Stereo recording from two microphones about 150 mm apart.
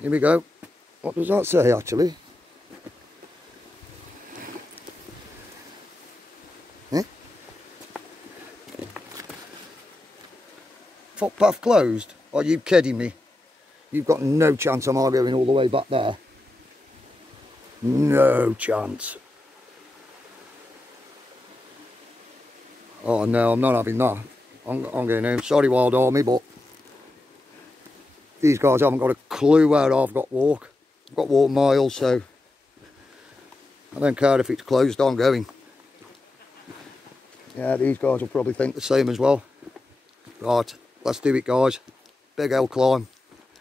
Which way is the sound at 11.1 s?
5° right (ahead or behind).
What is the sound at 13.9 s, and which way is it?
Speech, 20° right (ahead or behind).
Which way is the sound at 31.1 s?
Centre (ahead or behind).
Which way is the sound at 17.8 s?
20° right (ahead or behind).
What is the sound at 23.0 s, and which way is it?
Speech, 10° right (ahead or behind).